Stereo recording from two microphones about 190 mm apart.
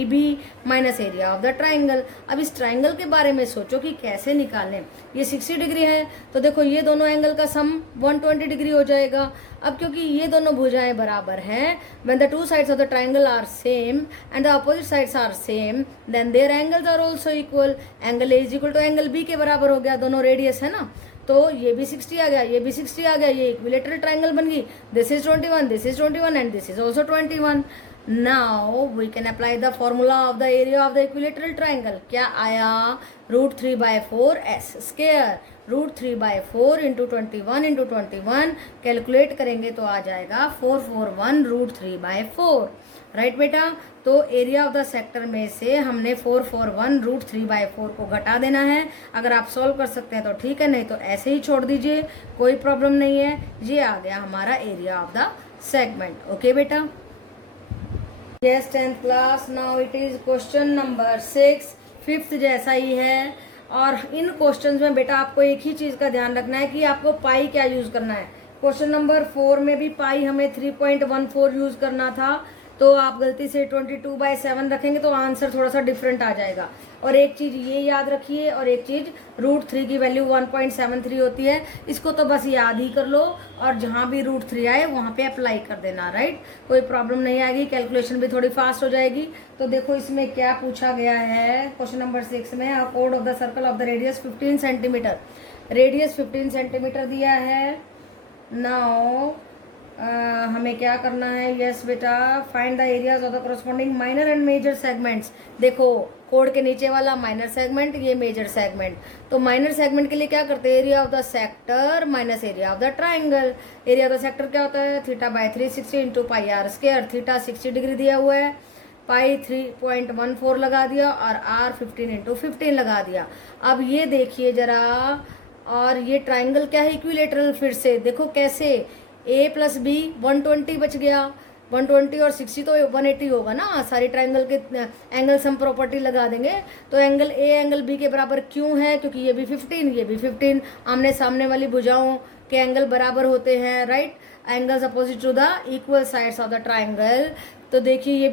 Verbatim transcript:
भी minus area of the triangle. अब इस ट्राइंगल के बारे में सोचो कि कैसे निकालें। ये साठ डिग्री है तो देखो ये दोनों एंगल का सम एक सौ बीस डिग्री हो जाएगा। अब क्योंकि ये दोनों भुजाएं बराबर हैं, when the two sides of the triangle are same and the opposite sides are same then there angles are also equal. Angle A is equal to angle B के बराबर हो गया, दोनों रेडियस है ना, तो ये भी साठ आ गया, ये भी साठ आ गया, ये इक्विलेटरल ट्राइंगल बन गई। दिस इज इक्कीस, दिस इज इक्कीस एंड दिस इज आल्सो इक्कीस। Now we can apply the formula of the area of the equilateral triangle. क्या आया? Root three by four S square, root three by four into twenty one into twenty one calculate करेंगे तो आ जाएगा four four one root three by four. Right बेटा, तो area of the sector में से हमने four four one root three by four को घटा देना है। अगर आप सॉल्व कर सकते हैं तो ठीक है, नहीं तो ऐसे ही छोड़ दीजिए, कोई प्रॉब्लम नहीं है। ये आ गया हमारा area of the segment. Okay बेटा, yes tenth class, now it is question number six, fifth जैसा ही है। और इन क्वेश्चंस में बेटा आपको एक ही चीज़ का ध्यान रखना है कि आपको पाई क्या यूज़ करना है। क्वेश्चन नंबर फोर में भी पाई हमें three point one four use करना था, तो आप गलती से ट्वेंटी टू बाई सेवन रखेंगे तो आंसर थोड़ा सा डिफरेंट आ जाएगा। और एक चीज़ ये याद रखिए, और एक चीज़ रूट थ्री की value one point seven three होती है, इसको तो बस याद ही कर लो और जहाँ भी रूट थ्री आए वहाँ पे अप्लाई कर देना। राइट, कोई प्रॉब्लम नहीं आएगी, कैलकुलेशन भी थोड़ी फास्ट हो जाएगी। तो देखो इसमें क्या पूछा गया है क्वेश्चन नंबर सिक्स में, a code of the circle of the radius fifteen centimetre. Radius fifteen centimetre दिया है। नाउ Uh, हमें क्या करना है? यस बेटा, find the areas of the corresponding minor and major segments. देखो कोड के नीचे वाला माइनर सेगमेंट, ये मेजर सेगमेंट। तो माइनर सेगमेंट के लिए क्या करते हैं? Area of the sector minus area of the triangle. Area of the sector क्या होता है? Theta by three sixty into pi are square. Theta sixty degree दिया हुआ है, pi three point one four लगा दिया और आर फिफ्टीन इंटू फिफ्टीन लगा दिया। अब ये देखिए जरा, और ये ट्राइंगल क्या है? इक्विलेटरल। फिर से देखो कैसे, ए प्लस बी वन ट्वेंटी बच गया, वन ट्वेंटी और सिक्सटी तो वन एटी होगा ना। सारी ट्राइंगल के एंगल सम प्रॉपर्टी लगा देंगे तो एंगल ए एंगल बी के बराबर क्यों है? क्योंकि ये भी फिफ्टीन, ये भी फिफ्टीन, आमने सामने वाली भुजाओं के एंगल बराबर होते हैं। Right, angles opposite to the equal sides of the triangle. तो देखिए ये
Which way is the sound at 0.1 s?
70° left (ahead or behind).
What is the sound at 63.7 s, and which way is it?
A woman's voice, 65° left (ahead or behind).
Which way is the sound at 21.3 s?
65° left (ahead or behind).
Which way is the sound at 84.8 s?
65° left (ahead or behind).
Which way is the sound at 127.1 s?
70° left (ahead or behind).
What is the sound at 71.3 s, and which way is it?
A woman's voice, 65° left (ahead or behind).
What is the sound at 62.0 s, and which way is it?
Speech, 65° left (ahead or behind).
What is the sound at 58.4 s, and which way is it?
Speech, 65° left (ahead or behind).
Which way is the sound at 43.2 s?
70° left (ahead or behind).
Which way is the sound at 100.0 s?
65° left (ahead or behind).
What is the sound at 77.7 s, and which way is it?
A woman's voice, 65° left (ahead or behind).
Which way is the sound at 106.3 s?
65° left (ahead or behind).